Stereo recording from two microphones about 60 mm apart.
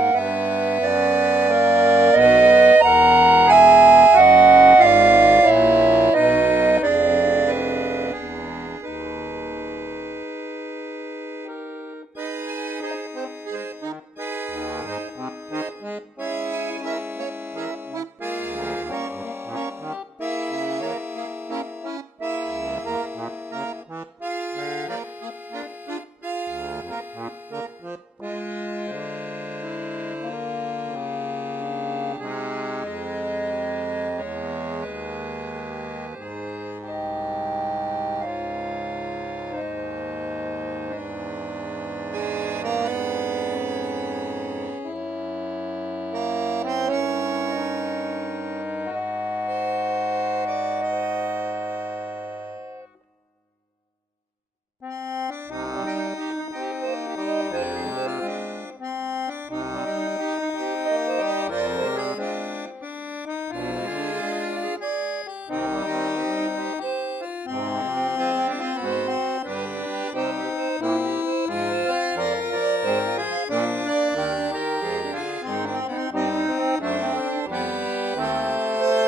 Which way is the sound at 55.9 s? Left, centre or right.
Right.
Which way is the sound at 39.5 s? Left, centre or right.
Right.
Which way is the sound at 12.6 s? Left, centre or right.
Right.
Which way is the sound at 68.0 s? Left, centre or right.
Right.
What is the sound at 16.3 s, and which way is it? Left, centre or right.
Accordion, right.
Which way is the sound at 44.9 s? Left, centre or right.
Right.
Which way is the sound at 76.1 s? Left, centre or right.
Right.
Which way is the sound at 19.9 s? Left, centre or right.
Right.